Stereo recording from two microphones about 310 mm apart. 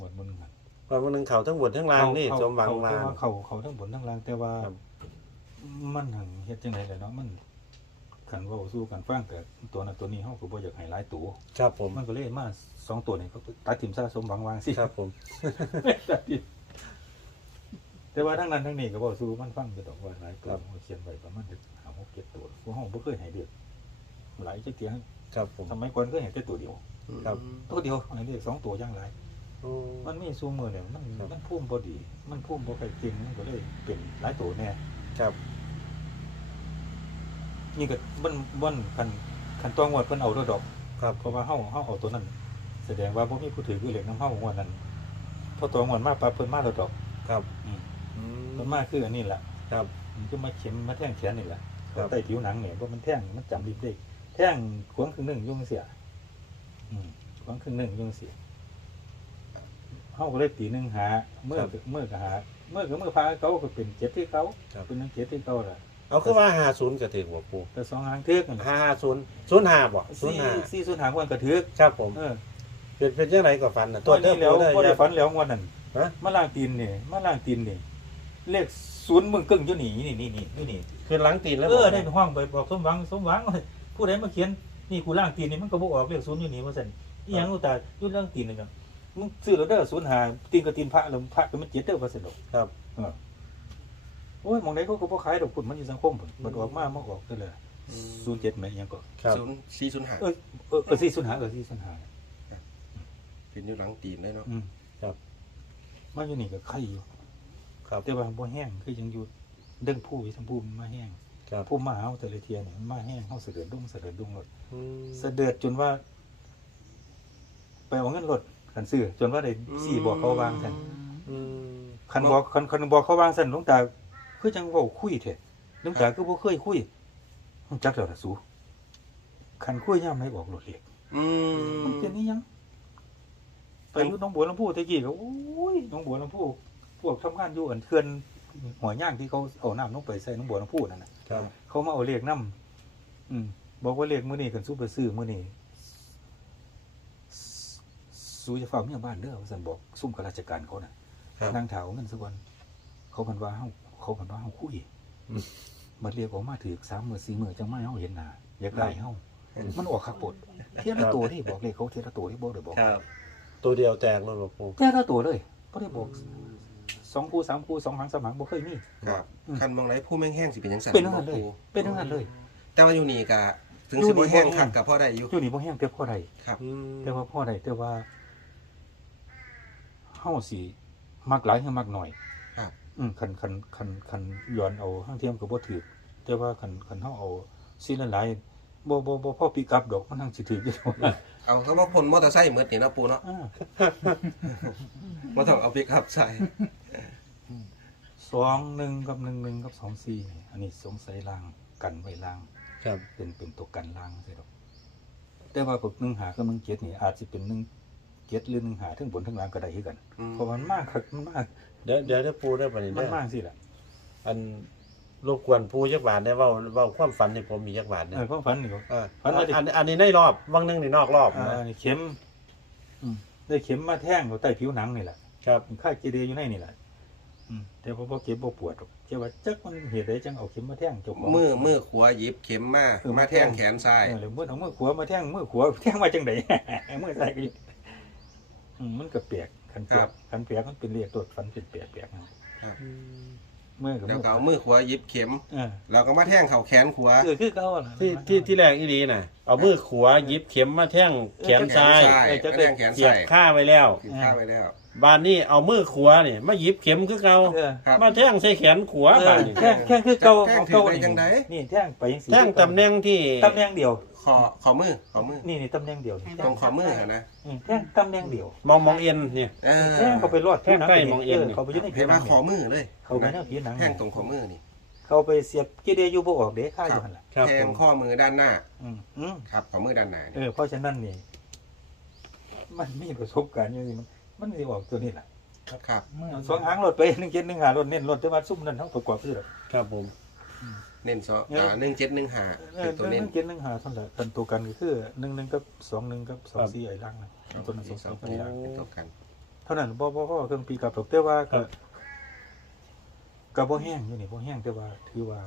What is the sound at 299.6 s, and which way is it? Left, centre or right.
Speech, centre.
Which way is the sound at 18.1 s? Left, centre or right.
Centre.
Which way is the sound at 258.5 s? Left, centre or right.
Centre.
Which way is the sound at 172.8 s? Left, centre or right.
Right.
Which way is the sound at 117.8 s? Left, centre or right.
Centre.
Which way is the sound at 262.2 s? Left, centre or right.
Centre.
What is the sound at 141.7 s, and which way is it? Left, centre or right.
Speech, centre.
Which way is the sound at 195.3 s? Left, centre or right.
Right.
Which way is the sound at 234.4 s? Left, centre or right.
Centre.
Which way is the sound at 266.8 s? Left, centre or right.
Right.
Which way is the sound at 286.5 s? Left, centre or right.
Centre.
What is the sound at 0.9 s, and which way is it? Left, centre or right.
Speech, centre.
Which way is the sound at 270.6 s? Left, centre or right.
Centre.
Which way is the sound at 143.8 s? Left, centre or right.
Centre.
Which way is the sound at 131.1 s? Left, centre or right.
Right.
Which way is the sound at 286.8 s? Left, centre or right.
Centre.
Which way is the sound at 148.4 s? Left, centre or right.
Centre.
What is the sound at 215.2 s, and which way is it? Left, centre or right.
Speech, centre.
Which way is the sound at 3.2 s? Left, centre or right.
Centre.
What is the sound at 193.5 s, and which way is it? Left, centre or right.
Speech, centre.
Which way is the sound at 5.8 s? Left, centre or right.
Centre.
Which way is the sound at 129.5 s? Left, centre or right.
Centre.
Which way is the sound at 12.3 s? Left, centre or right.
Centre.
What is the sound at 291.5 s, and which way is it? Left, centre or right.
Speech, right.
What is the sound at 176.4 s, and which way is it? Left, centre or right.
Speech, right.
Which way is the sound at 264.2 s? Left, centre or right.
Right.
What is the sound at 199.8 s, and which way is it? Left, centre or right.
Speech, centre.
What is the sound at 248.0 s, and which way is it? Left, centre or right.
A man's voice, centre.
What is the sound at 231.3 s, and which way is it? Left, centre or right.
Speech, right.